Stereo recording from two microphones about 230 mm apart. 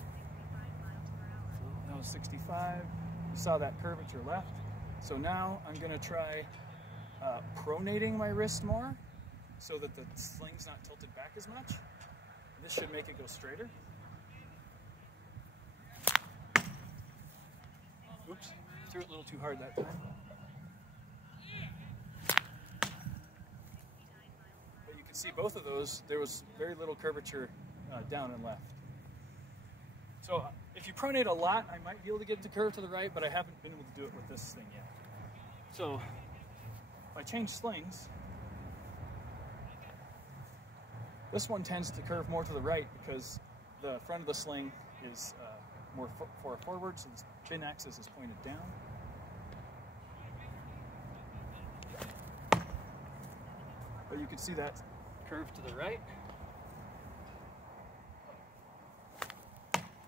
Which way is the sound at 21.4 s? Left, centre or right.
Left.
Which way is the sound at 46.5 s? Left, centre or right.
Centre.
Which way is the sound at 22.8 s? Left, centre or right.
Centre.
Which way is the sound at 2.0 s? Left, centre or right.
Centre.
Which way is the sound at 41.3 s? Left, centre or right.
Centre.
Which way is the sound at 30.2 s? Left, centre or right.
Centre.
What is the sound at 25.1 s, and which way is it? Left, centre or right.
Speech, centre.